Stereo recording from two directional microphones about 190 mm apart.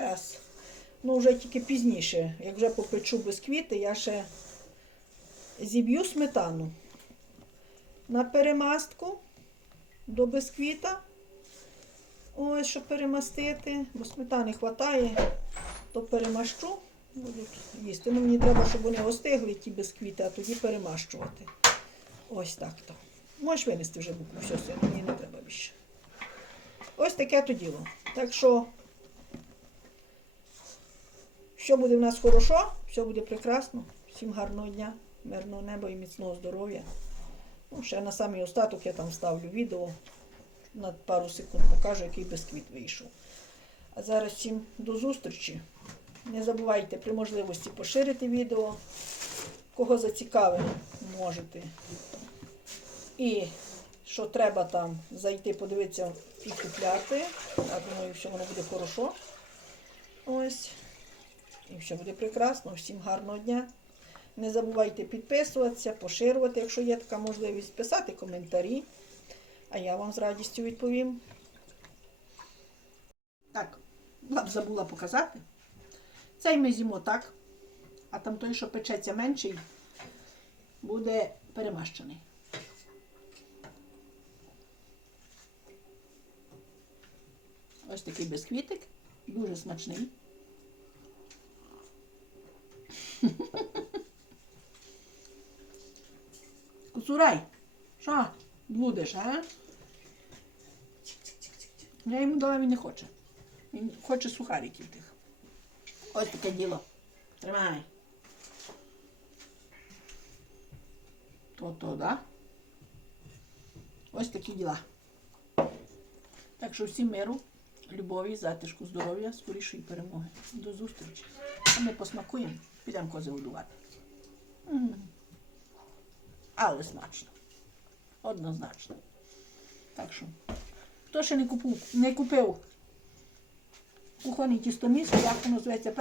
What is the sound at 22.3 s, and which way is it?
Speech, 45° right (ahead or behind).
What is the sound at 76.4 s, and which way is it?
Speech, 25° right (ahead or behind).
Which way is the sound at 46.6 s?
30° right (ahead or behind).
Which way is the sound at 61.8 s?
30° right (ahead or behind).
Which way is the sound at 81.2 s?
25° right (ahead or behind).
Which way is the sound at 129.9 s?
10° right (ahead or behind).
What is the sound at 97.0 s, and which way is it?
A woman's voice, 25° right (ahead or behind).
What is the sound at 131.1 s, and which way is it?
Speech, 10° right (ahead or behind).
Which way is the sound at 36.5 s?
35° right (ahead or behind).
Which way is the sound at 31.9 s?
35° right (ahead or behind).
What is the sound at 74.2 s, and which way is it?
Speech, 25° right (ahead or behind).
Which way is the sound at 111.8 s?
30° right (ahead or behind).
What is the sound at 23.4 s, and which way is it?
Speech, 30° right (ahead or behind).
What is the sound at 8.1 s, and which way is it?
Speech, 35° right (ahead or behind).